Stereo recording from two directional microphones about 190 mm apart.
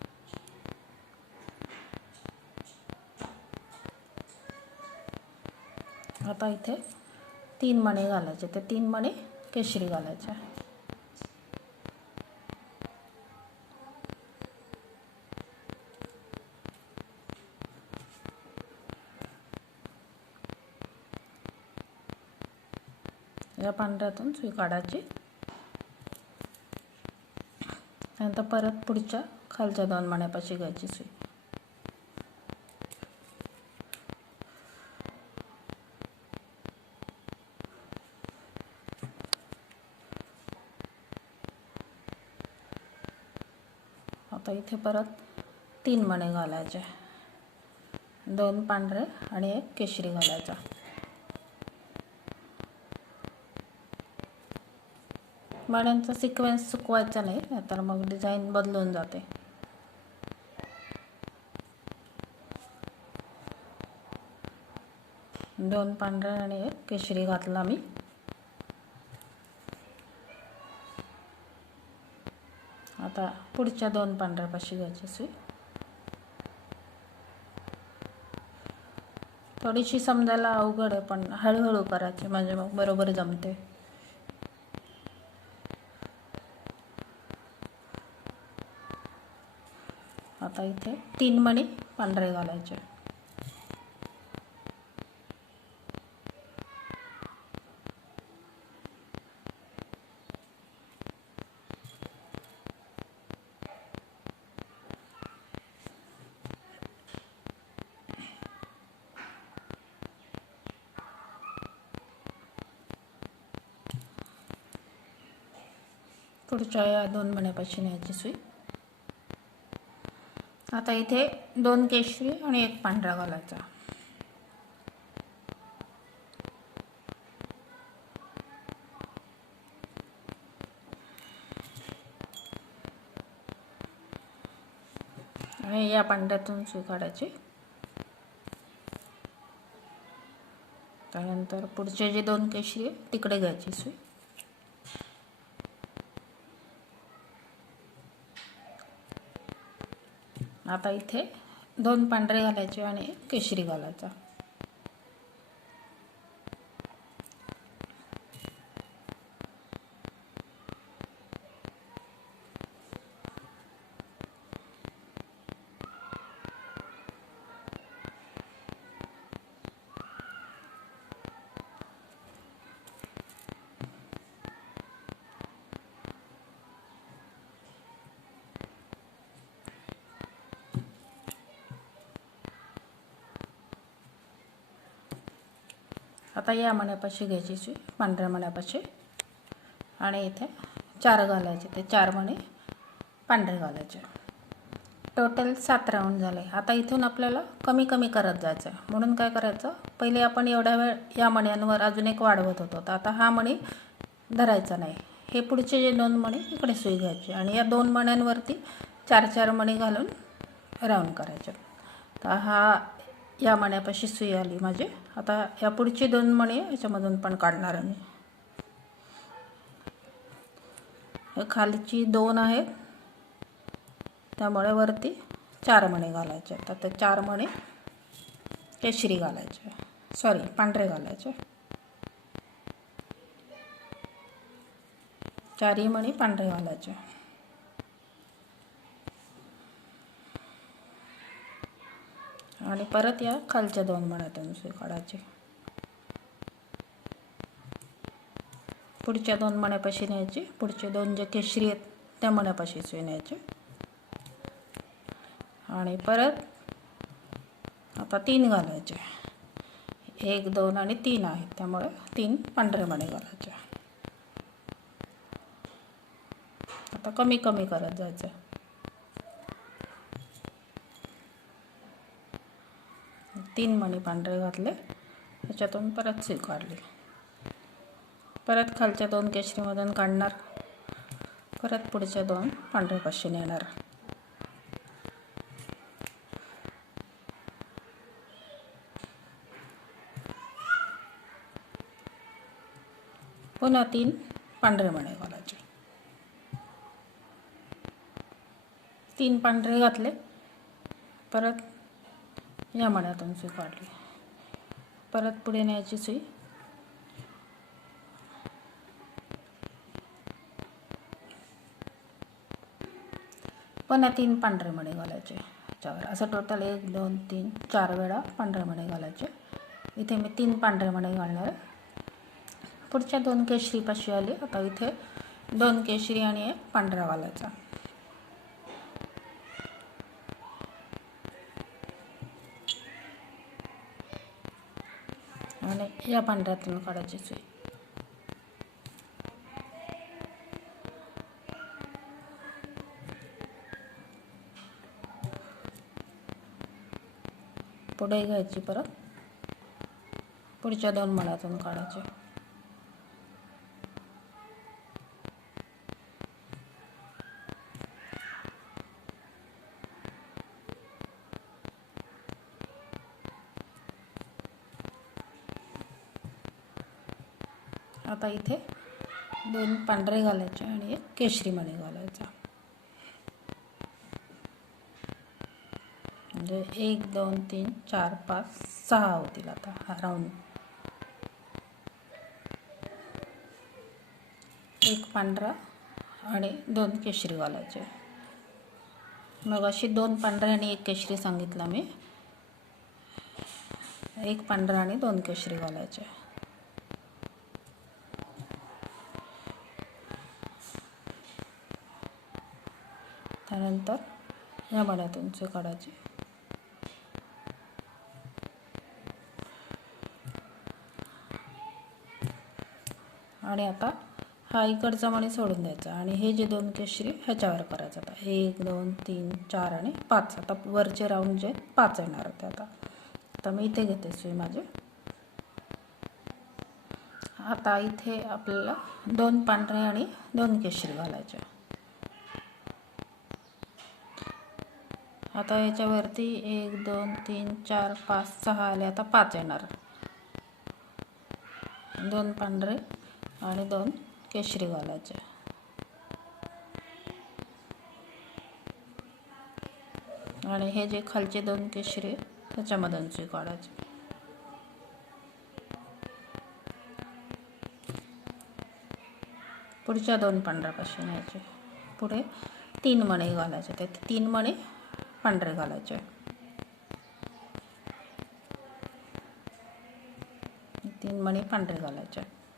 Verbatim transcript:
आता इथे तीन मणे घालायचे, ते तीन मणे केशरी घालायचे. या पांढऱ्यातून सुई काढायची. नंतर परत पुढच्या खालच्या दोन मण्यापाशी घ्यायची सुई. आता इथे परत तीन मणे घालायचे, दोन पांढरे आणि एक केशरी घालायचा. मण्यांचा सिक्वेन्स चुकवायचा नाही, नाहीतर मग डिझाईन बदलून जाते. दोन पांढरे आणि एक केशरी घातला मी. आता पुढच्या दोन पांढऱ्यापाशी घ्यायची सुई. थोडीशी समजायला अवघड आहे, पण हळूहळू करायची म्हणजे मग बरोबर जमते. आता इथे तीन मणी पांढरे घालायचे. पुढच्या या दोन मण्यापाशी न्यायची सुई. आता इथे दोन केशरी आणि एक पांढरा घालायचा. आणि या पांढऱ्यातून सुई काढायची. त्यानंतर पुढचे जे दोन केशरी आहे तिकडे घ्यायची सुई. आता इथे दोन पांढरे घालायचे आणि एक केशरी घालायचा. आता या मण्यापाशी घ्यायची सुई पांढऱ्या मण्यापाशी आणि इथे चार घालायचे, ते चार मणे पांढरे घालायचे. टोटल सात राऊंड झाले. आता इथून आपल्याला कमी कमी करत जायचं आहे. म्हणून काय करायचं, पहिले आपण एवढ्या वेळ या मण्यांवर अजून एक वाढवत होतो, तर आता हा मणी धरायचा नाही. हे पुढचे जे दोन मणी इकडे सुई घ्यायची आणि या दोन मण्यांवरती चार चार मणी घालून राऊंड करायचे. तर हा या मण्यापाशी सुई आली माझी. आता या पुढची दोन मणी याच्यामधून पण काढणार आहे मी. हे खालची दोन आहेत त्यामुळे वरती चार मणी घालायचे. तर ते चार मणी केशरी घालायचे, सॉरी पांढरे घालायचे. चारही मणी पांढरे घालायचे. आणि परत या खालच्या दोन मण्यातून सुई काढायची. पुढच्या दोन मण्यापाशी न्यायची. पुढचे दोन जे केशरी आहेत त्या मण्यापाशी सुई न्यायची. आणि परत आता तीन घालायचे. एक दोन आणि तीन आहेत त्यामुळे तीन पांढरे मणे घालायचे. आता कमी कमी करत जायचं. तीन मणी पांढरे घातले. त्याच्यातून परत सुई काढली. परत खालच्या दोन केशरीमधून काढणार. परत पुढच्या दोन पांढरे पाशी नेणार. पुन्हा तीन पांढरे मणे घालायचे. तीन पांढरे घातले. परत या मण्यातून सुई काढली. परत पुढे न्यायची सुई. पुन्हा तीन पांढरे मणे घालायचे ह्याच्यावर. असं टोटल एक दोन तीन चार वेळा पांढरे मणे घालायचे. इथे मी तीन पांढरे मणे घालणार आहे. पुढच्या दोन केशरी पाशी आली. आता इथे दोन केशरी आणि एक पांढरा घालायचा. आणि या पांढऱ्यातून काढायची सुई. पुढे घ्यायची. परत पुढच्या दोन मण्यातून काढायचे. आता इथे दोन पांढरे घालायचे आणि एक केशरी मणी घालायचा. म्हणजे एक दोन तीन चार पाच सहा होतील आता हा राऊंड. एक पांढरा आणि दोन केशरी घालायचे. मग अशी दोन पांढरे आणि एक केशरी सांगितलं मी. एक पांढरा आणि दोन केशरी घालायचे. त्यानंतर या मण्यातून सुई काढायची. आणि आता हा इकडचा मणी सोडून द्यायचा आणि हे जे दोन केशरी ह्याच्यावर करायचं. आता एक दोन तीन चार आणि पाच. आता वरचे राऊंड जे पाच येणार होते. आता आता मी इथे घेते सुई माझी. आता इथे आपल्याला दोन पांढरे आणि दोन केशरी घालायचे. आता याच्यावरती एक दोन तीन चार पाच सहा आले. आता पाच येणार. दोन पांढरे आणि दोन केशरी घालायचे. आणि हे जे खालचे दोन केशरी त्याच्यामधून सुई काढायची. पुढच्या दोन पांढऱ्यापाशी न्यायचे. पुढे तीन मणी घालायचे. ते तीन मणी पांढरे घालायचे. तीन मणी पांढरे घालायचे.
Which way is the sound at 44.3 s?
20° right (ahead or behind).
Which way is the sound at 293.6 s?
25° right (ahead or behind).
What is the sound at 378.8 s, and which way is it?
A woman's voice, 25° right (ahead or behind).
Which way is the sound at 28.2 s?
20° right (ahead or behind).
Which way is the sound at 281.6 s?
25° right (ahead or behind).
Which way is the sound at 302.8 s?
25° right (ahead or behind).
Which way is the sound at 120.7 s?
15° right (ahead or behind).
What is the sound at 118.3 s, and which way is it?
A woman's voice, 25° right (ahead or behind).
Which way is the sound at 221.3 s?
15° right (ahead or behind).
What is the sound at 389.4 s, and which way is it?
A woman's voice, 25° right (ahead or behind).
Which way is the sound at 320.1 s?
15° right (ahead or behind).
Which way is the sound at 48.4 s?
15° right (ahead or behind).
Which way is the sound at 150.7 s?
20° right (ahead or behind).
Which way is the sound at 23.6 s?
20° right (ahead or behind).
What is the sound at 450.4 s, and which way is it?
A woman's voice, 25° right (ahead or behind).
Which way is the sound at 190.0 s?
20° right (ahead or behind).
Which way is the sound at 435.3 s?
30° right (ahead or behind).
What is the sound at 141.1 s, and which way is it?
A woman's voice, 25° right (ahead or behind).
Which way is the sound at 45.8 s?
20° right (ahead or behind).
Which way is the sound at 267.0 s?
30° right (ahead or behind).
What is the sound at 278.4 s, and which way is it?
A woman's voice, 25° right (ahead or behind).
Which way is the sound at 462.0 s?
20° right (ahead or behind).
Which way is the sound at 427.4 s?
15° right (ahead or behind).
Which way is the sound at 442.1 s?
30° right (ahead or behind).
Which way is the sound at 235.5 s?
30° right (ahead or behind).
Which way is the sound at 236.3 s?
30° right (ahead or behind).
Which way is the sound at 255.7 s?
25° right (ahead or behind).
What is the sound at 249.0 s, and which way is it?
Speech, 25° right (ahead or behind).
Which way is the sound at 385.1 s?
25° right (ahead or behind).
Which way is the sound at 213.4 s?
15° right (ahead or behind).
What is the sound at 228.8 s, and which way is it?
A woman's voice, 30° right (ahead or behind).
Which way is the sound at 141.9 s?
20° right (ahead or behind).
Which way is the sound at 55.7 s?
20° right (ahead or behind).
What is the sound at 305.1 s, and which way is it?
Speech, 30° right (ahead or behind).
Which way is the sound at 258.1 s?
20° right (ahead or behind).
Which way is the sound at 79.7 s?
15° right (ahead or behind).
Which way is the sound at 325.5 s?
25° right (ahead or behind).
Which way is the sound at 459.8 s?
20° right (ahead or behind).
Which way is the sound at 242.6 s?
25° right (ahead or behind).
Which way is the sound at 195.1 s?
15° right (ahead or behind).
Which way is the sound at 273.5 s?
25° right (ahead or behind).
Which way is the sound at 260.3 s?
25° right (ahead or behind).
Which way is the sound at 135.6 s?
25° right (ahead or behind).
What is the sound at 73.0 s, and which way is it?
A woman's voice, 15° right (ahead or behind).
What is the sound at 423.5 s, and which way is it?
A woman's voice, 20° right (ahead or behind).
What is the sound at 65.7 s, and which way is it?
A woman's voice, 15° right (ahead or behind).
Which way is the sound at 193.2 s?
15° right (ahead or behind).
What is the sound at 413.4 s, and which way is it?
A woman's voice, 20° right (ahead or behind).